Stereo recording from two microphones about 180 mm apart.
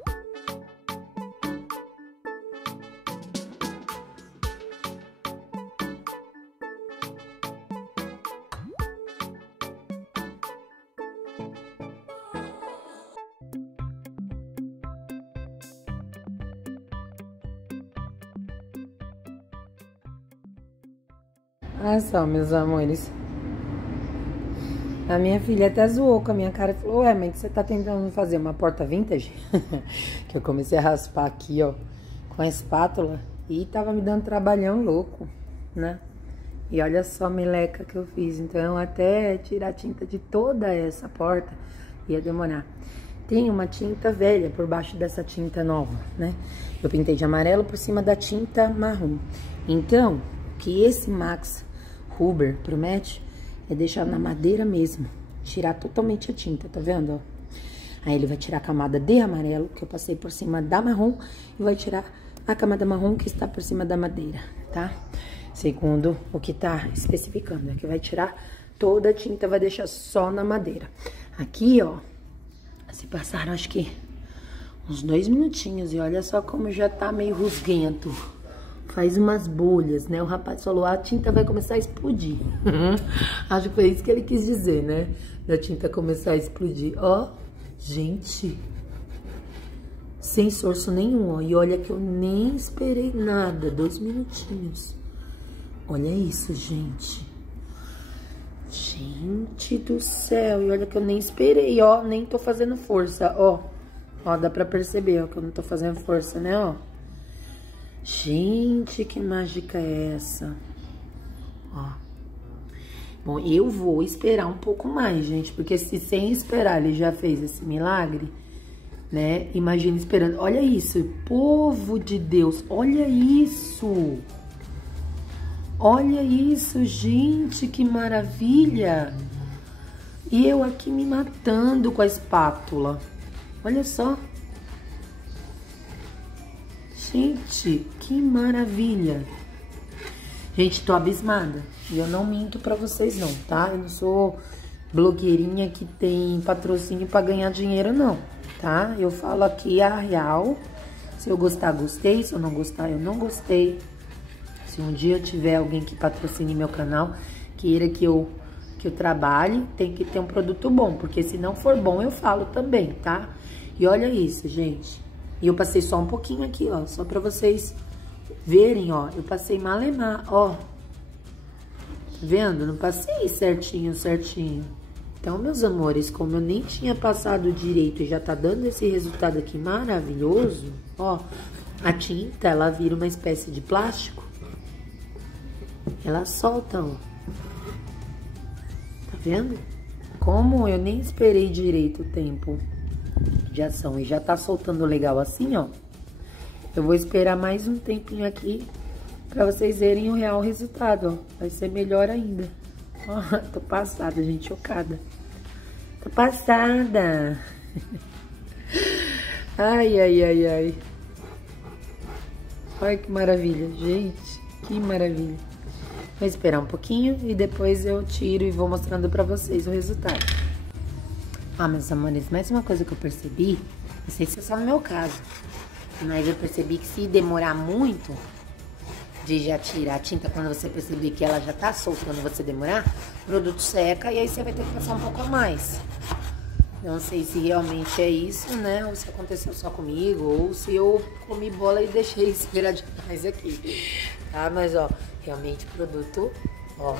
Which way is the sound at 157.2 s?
10° left (ahead or behind).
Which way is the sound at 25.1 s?
25° left (ahead or behind).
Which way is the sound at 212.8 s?
5° left (ahead or behind).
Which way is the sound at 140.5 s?
10° left (ahead or behind).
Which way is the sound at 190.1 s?
10° left (ahead or behind).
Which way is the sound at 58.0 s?
15° left (ahead or behind).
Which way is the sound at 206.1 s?
10° left (ahead or behind).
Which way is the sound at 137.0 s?
10° left (ahead or behind).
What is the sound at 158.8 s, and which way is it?
A woman's voice, 10° left (ahead or behind).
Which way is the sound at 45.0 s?
10° left (ahead or behind).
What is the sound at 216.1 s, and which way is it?
A woman's voice, 5° left (ahead or behind).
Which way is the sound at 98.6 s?
10° left (ahead or behind).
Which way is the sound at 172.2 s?
15° left (ahead or behind).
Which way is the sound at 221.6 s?
15° left (ahead or behind).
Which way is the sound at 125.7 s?
5° left (ahead or behind).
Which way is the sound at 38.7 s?
15° left (ahead or behind).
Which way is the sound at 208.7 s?
15° left (ahead or behind).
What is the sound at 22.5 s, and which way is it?
A woman's voice, 15° left (ahead or behind).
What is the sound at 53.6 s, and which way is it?
A woman's voice, 15° left (ahead or behind).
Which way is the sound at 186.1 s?
10° left (ahead or behind).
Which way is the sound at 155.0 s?
10° left (ahead or behind).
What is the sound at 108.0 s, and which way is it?
A woman's voice, 10° left (ahead or behind).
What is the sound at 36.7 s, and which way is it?
A woman's voice, 5° left (ahead or behind).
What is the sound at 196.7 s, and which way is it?
A woman's voice, 10° left (ahead or behind).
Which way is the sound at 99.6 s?
10° left (ahead or behind).